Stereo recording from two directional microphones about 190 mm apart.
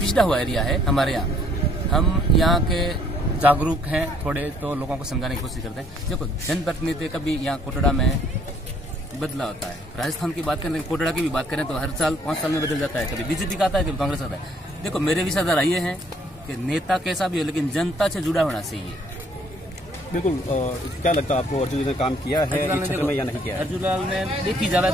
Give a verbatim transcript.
पिछड़ा हुआ एरिया है हमारे यहाँ। हम यहाँ के जागरूक हैं थोड़े, तो लोगों को समझाने की कोशिश करते हैं। देखो जनप्रतिनिधि कभी यहाँ कोटड़ा में बदला होता है। राजस्थान की बात करें, कोटड़ा की भी बात करें तो हर साल पांच साल में बदल जाता है। कभी बीजेपी का आता है, कभी कांग्रेस आता है। देखो मेरे विचारधारा ये है कि नेता कैसा भी हो लेकिन जनता से जुड़ा होना चाहिए। बिल्कुल। क्या लगता है आपको अर्जुन ने काम किया है इस क्षेत्र में या नहीं किया है? अर्जुन लाल ने देखी जाए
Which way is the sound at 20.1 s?
40° left (ahead or behind).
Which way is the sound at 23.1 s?
10° left (ahead or behind).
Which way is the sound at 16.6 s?
Centre (ahead or behind).